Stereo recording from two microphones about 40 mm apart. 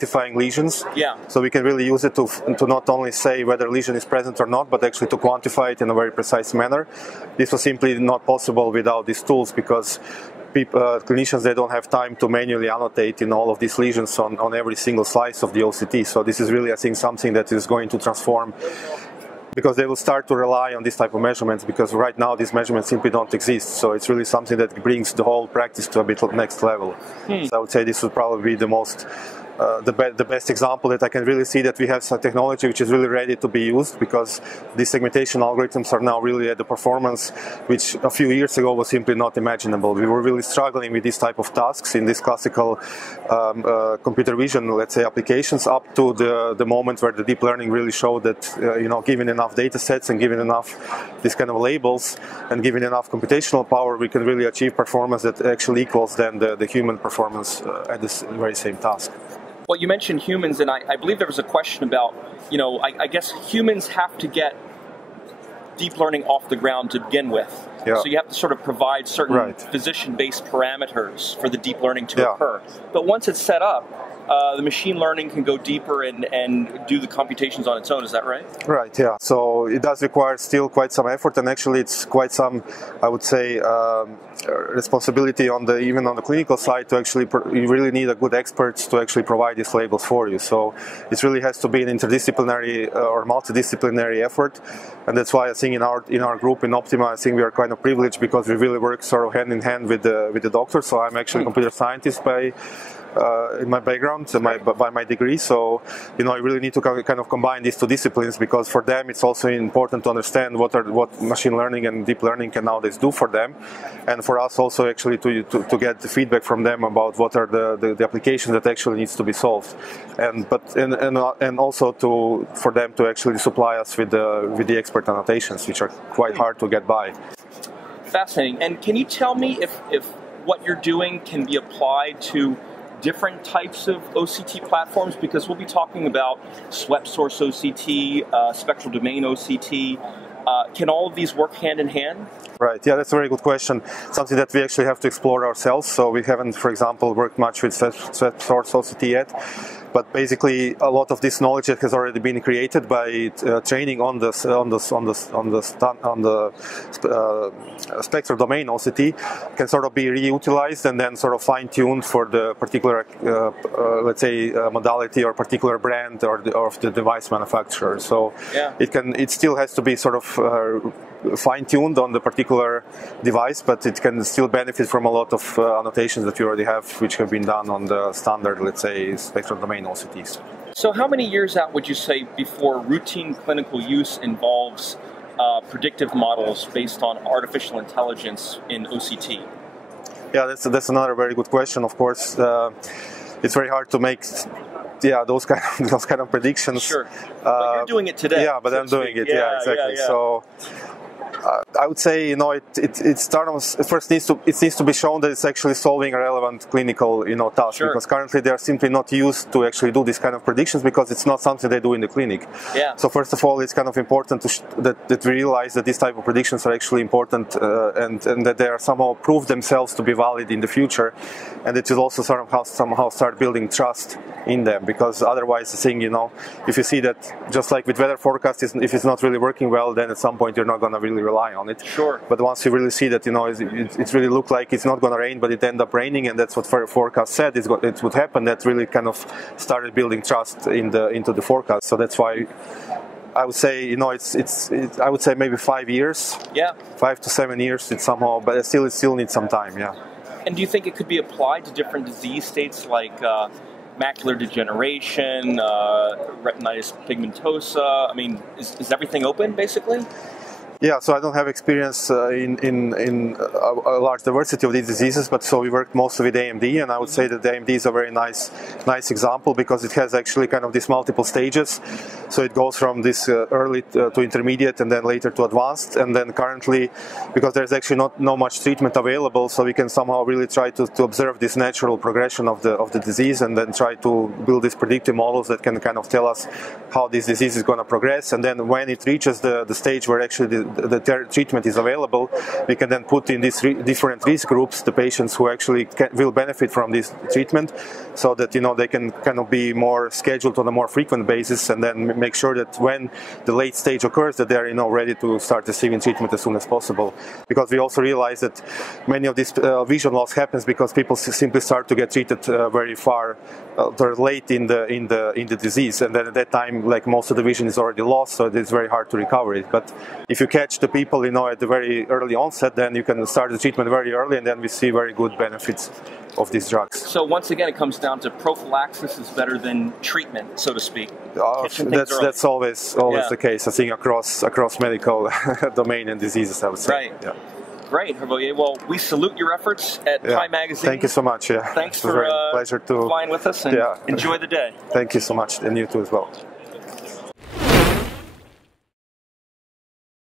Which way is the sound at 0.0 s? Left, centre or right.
Centre.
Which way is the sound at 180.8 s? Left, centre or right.
Centre.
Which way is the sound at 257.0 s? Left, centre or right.
Centre.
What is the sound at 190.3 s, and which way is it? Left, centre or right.
Speech, centre.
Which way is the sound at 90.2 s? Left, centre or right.
Centre.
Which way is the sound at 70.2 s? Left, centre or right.
Centre.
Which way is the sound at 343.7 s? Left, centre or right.
Centre.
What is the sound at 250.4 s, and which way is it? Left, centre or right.
Speech, centre.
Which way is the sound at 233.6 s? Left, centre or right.
Centre.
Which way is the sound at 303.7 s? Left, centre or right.
Centre.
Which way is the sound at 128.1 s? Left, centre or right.
Centre.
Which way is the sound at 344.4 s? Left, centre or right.
Right.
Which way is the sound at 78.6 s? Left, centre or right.
Centre.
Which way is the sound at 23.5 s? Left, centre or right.
Centre.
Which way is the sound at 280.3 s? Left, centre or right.
Centre.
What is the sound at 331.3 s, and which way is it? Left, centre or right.
Speech, centre.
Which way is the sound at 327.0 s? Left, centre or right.
Centre.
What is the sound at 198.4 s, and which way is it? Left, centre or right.
Speech, centre.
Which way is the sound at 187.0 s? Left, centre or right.
Centre.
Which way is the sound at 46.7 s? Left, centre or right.
Centre.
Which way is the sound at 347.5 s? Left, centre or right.
Centre.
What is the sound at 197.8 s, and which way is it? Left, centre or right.
Speech, centre.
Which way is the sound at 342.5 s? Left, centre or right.
Centre.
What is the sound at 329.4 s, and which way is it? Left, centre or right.
Speech, centre.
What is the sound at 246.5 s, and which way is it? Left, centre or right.
Speech, centre.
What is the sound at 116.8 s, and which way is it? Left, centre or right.
Speech, centre.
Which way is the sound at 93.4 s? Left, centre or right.
Centre.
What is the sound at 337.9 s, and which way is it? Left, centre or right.
Speech, centre.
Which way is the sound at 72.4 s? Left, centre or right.
Centre.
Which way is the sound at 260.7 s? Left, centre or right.
Centre.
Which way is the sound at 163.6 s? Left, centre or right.
Centre.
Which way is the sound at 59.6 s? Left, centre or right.
Centre.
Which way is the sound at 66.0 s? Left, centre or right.
Centre.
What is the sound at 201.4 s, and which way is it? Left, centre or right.
Speech, centre.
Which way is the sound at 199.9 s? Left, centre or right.
Centre.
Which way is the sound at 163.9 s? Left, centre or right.
Centre.